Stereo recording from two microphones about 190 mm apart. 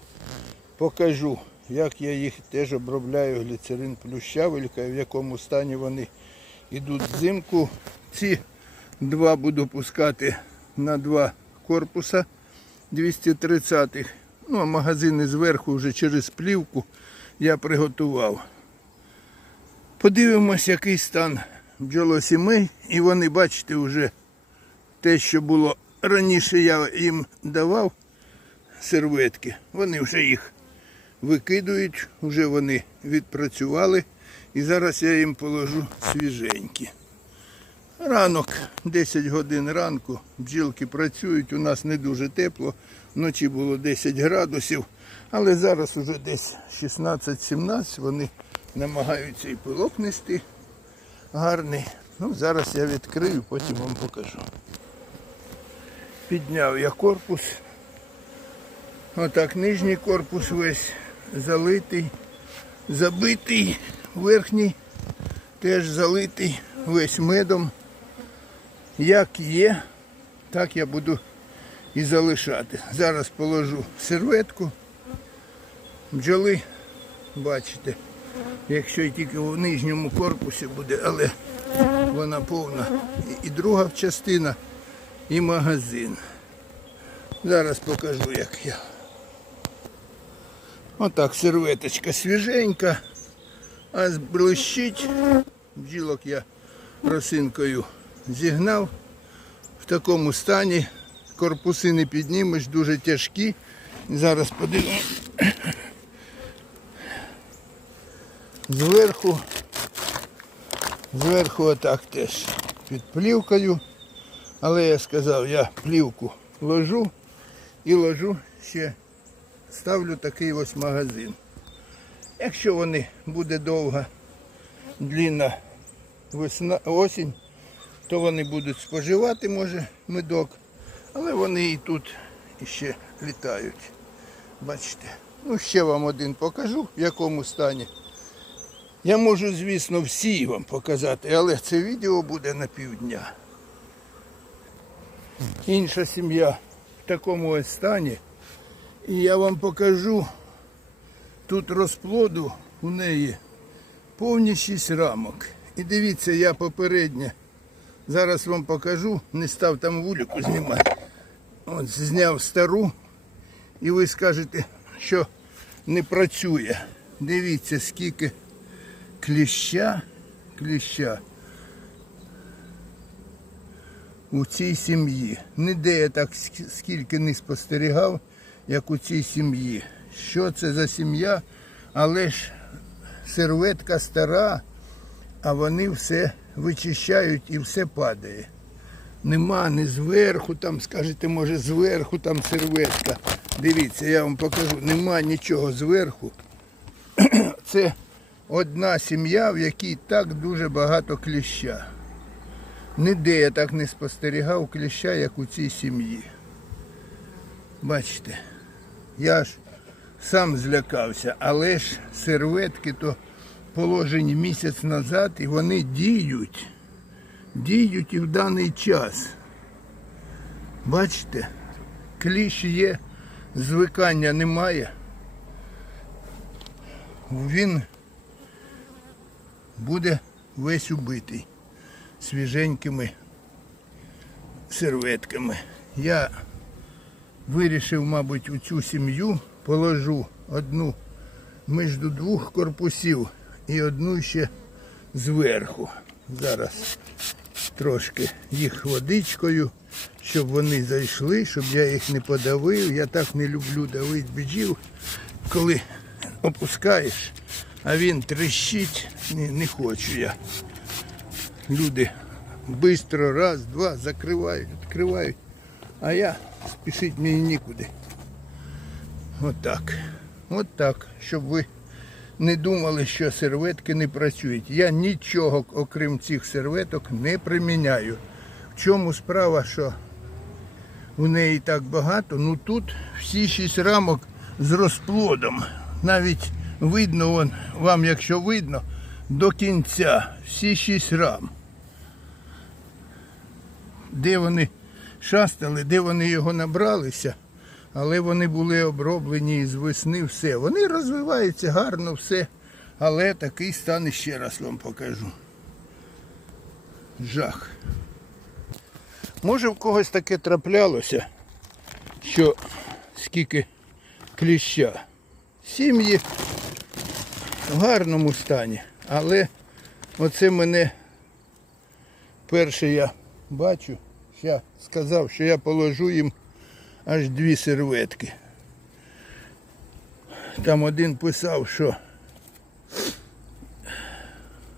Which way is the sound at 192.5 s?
15° left (ahead or behind).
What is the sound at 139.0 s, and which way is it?
Speech, centre (ahead or behind).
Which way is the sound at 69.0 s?
15° left (ahead or behind).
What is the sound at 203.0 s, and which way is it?
Speech, 10° left (ahead or behind).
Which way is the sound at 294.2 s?
10° left (ahead or behind).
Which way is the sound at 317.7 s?
5° left (ahead or behind).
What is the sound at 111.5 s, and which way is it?
Speech, centre (ahead or behind).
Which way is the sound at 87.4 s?
Centre (ahead or behind).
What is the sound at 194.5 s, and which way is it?
Speech, 15° right (ahead or behind).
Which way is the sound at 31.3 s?
Centre (ahead or behind).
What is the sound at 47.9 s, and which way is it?
Speech, centre (ahead or behind).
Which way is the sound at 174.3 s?
15° left (ahead or behind).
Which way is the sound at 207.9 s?
10° left (ahead or behind).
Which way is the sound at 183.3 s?
20° left (ahead or behind).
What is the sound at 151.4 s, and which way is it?
Speech, 15° right (ahead or behind).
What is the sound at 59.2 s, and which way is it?
Speech, 5° right (ahead or behind).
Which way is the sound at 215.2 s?
10° left (ahead or behind).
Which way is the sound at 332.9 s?
15° left (ahead or behind).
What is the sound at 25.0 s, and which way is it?
Speech, 10° left (ahead or behind).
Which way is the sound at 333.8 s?
10° left (ahead or behind).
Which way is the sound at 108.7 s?
5° left (ahead or behind).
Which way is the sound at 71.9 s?
10° left (ahead or behind).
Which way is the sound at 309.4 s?
5° left (ahead or behind).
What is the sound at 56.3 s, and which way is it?
Speech, 10° right (ahead or behind).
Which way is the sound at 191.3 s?
5° right (ahead or behind).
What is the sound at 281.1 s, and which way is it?
Speech, 15° left (ahead or behind).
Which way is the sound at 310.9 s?
10° left (ahead or behind).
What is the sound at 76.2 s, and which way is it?
A man's voice, centre (ahead or behind).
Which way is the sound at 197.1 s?
10° left (ahead or behind).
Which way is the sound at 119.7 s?
15° right (ahead or behind).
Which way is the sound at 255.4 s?
Centre (ahead or behind).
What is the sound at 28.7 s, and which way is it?
Speech, centre (ahead or behind).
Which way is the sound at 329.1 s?
5° left (ahead or behind).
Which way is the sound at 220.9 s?
15° left (ahead or behind).